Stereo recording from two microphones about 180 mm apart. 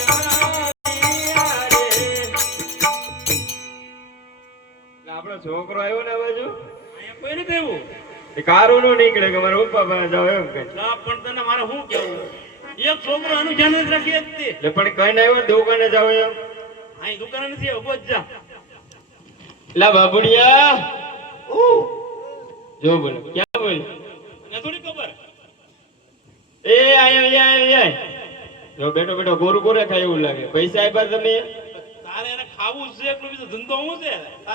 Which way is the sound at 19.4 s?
45° left (ahead or behind).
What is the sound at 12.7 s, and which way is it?
A man's voice, 55° left (ahead or behind).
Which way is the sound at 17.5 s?
50° left (ahead or behind).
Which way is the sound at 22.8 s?
45° left (ahead or behind).